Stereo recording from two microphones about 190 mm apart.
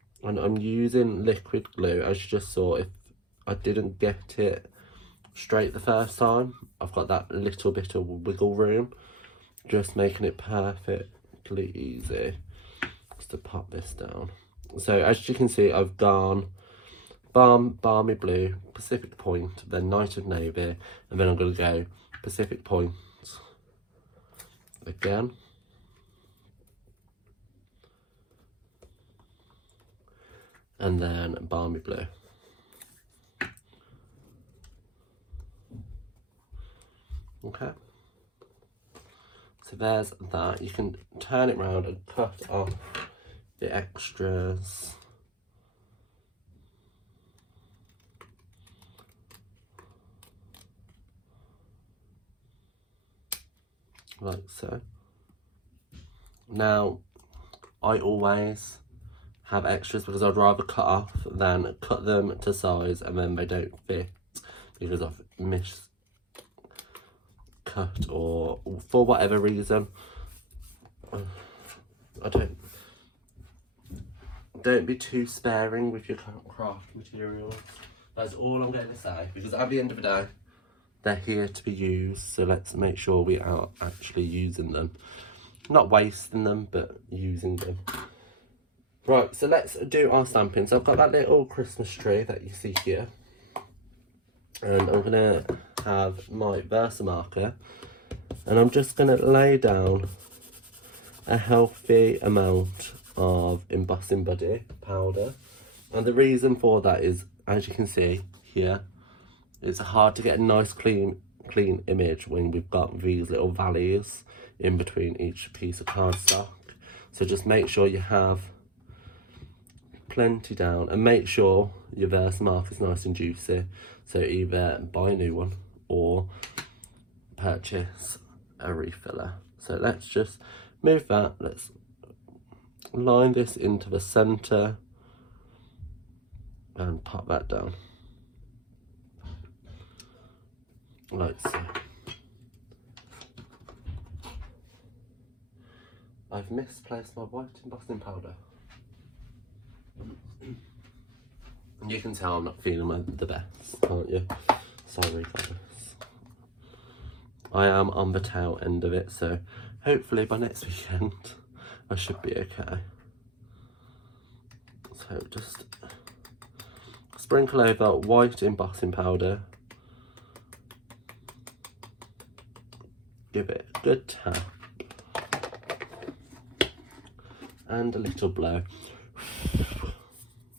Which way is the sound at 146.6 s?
15° right (ahead or behind).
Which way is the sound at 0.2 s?
30° right (ahead or behind).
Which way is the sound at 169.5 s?
10° right (ahead or behind).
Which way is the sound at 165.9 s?
10° right (ahead or behind).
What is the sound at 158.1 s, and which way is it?
Speech, 30° right (ahead or behind).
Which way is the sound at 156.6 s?
30° right (ahead or behind).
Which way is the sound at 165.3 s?
25° right (ahead or behind).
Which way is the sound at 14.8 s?
40° right (ahead or behind).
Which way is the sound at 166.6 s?
30° right (ahead or behind).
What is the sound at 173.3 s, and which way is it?
Speech, 30° right (ahead or behind).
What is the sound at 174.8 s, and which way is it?
Computer keyboard, 5° right (ahead or behind).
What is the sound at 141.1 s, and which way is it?
Speech, 40° right (ahead or behind).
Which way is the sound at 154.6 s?
45° right (ahead or behind).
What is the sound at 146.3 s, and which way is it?
Speech, 25° right (ahead or behind).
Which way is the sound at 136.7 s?
30° right (ahead or behind).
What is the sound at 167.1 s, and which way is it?
Speech, 30° right (ahead or behind).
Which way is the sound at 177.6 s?
40° right (ahead or behind).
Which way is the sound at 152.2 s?
20° right (ahead or behind).